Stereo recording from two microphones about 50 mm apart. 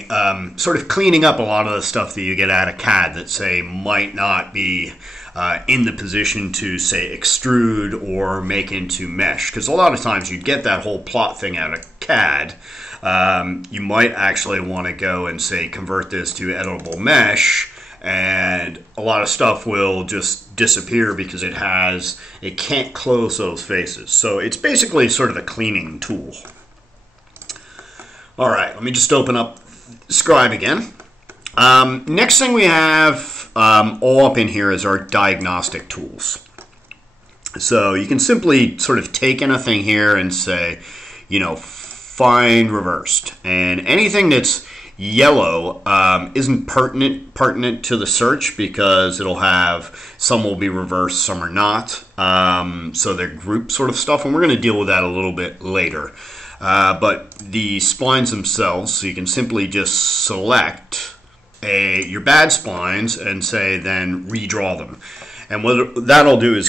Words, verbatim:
um, sort of cleaning up a lot of the stuff that you get out of C A D that, say, might not be uh, in the position to, say, extrude or make into mesh. Because a lot of times you'd get that whole plot thing out of C A D. Um, you might actually want to go and, say, convert this to editable mesh, and a lot of stuff will just disappear because it has, it can't close those faces. So it's basically sort of a cleaning tool. All right, let me just open up Scribe again. Um, next thing we have um, all up in here is our diagnostic tools. So you can simply sort of take anything here and say, you know, find reversed. And anything that's yellow um, isn't pertinent pertinent to the search because it'll have, some will be reversed, some are not. Um, so they're group sort of stuff, and we're going to deal with that a little bit later. Uh, but the splines themselves, so you can simply just select a, your bad splines and say then redraw them. And what that'll do is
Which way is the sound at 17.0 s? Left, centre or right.
Centre.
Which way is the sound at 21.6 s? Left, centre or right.
Centre.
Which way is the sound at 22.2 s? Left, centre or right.
Centre.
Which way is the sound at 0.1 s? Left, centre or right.
Centre.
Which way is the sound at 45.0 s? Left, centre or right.
Centre.